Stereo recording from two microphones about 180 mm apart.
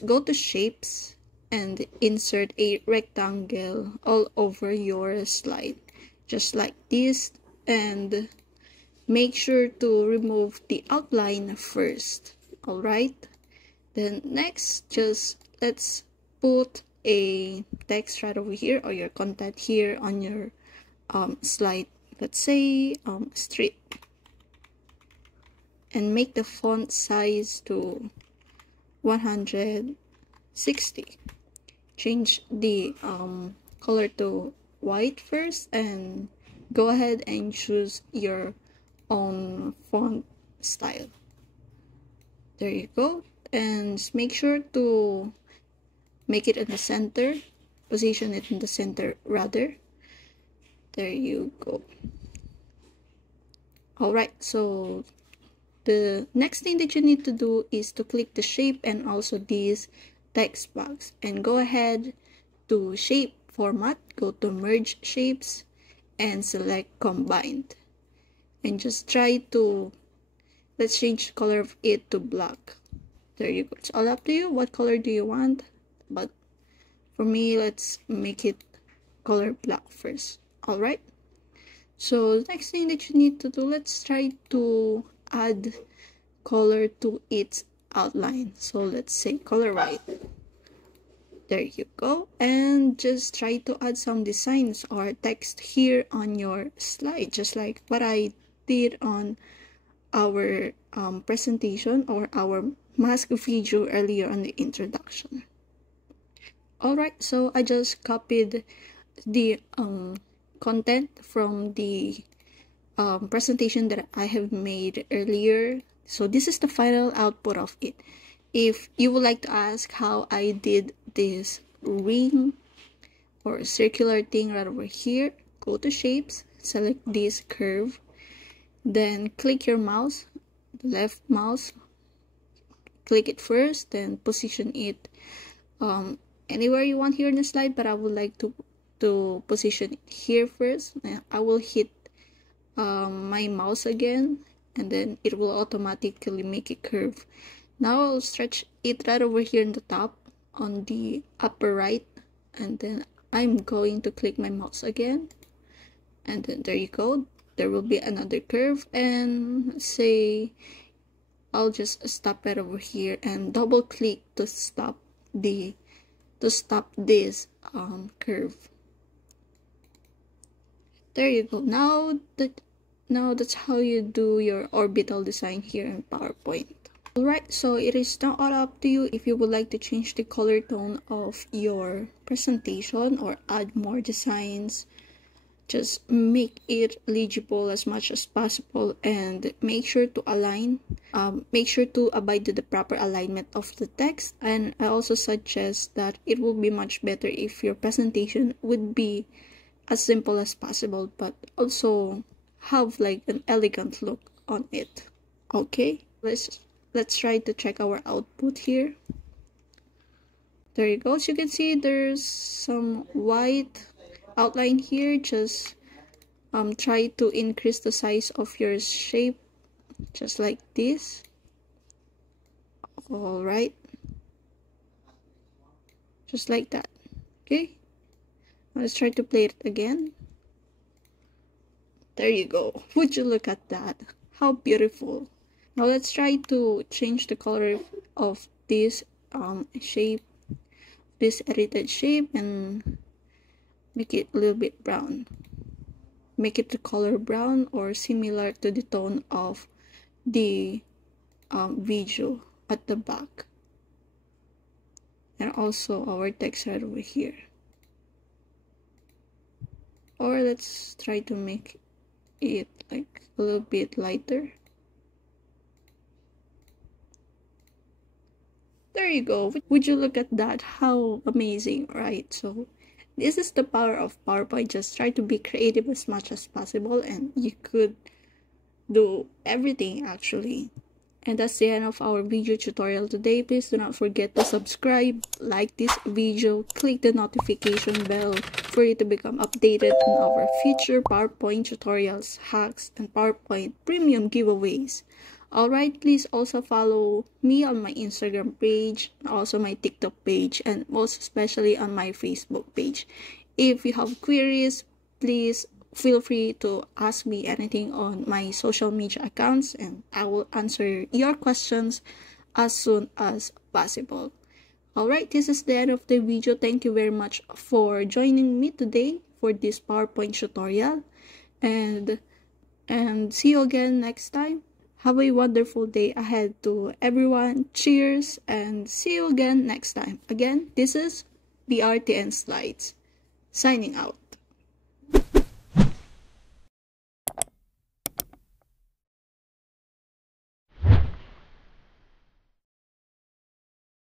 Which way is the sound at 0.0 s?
60° left (ahead or behind).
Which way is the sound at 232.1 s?
50° left (ahead or behind).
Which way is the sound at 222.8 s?
60° left (ahead or behind).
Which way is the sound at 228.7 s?
60° left (ahead or behind).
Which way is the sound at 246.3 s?
55° left (ahead or behind).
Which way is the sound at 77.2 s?
55° left (ahead or behind).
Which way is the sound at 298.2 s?
55° left (ahead or behind).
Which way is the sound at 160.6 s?
60° left (ahead or behind).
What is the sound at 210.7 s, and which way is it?
Speech, 55° left (ahead or behind).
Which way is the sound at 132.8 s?
55° left (ahead or behind).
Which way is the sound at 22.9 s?
55° left (ahead or behind).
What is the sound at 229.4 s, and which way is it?
Speech, 55° left (ahead or behind).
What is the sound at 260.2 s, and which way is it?
Speech, 55° left (ahead or behind).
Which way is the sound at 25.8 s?
50° left (ahead or behind).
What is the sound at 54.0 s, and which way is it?
Speech, 55° left (ahead or behind).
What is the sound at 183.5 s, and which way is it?
Speech, 50° left (ahead or behind).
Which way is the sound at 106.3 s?
45° left (ahead or behind).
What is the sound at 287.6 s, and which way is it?
Speech, centre (ahead or behind).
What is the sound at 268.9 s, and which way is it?
Speech, 50° left (ahead or behind).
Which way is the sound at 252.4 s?
55° left (ahead or behind).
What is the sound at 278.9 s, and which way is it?
Speech, 50° left (ahead or behind).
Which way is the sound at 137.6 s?
60° left (ahead or behind).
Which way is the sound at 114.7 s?
55° left (ahead or behind).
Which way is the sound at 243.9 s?
55° left (ahead or behind).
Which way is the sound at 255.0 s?
55° left (ahead or behind).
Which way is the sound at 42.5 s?
55° left (ahead or behind).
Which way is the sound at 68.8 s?
60° left (ahead or behind).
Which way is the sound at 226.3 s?
60° left (ahead or behind).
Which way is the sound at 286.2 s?
60° left (ahead or behind).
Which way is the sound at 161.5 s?
60° left (ahead or behind).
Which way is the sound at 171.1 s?
55° left (ahead or behind).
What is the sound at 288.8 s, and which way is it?
Speech, 60° left (ahead or behind).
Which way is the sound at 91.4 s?
55° left (ahead or behind).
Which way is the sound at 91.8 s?
60° left (ahead or behind).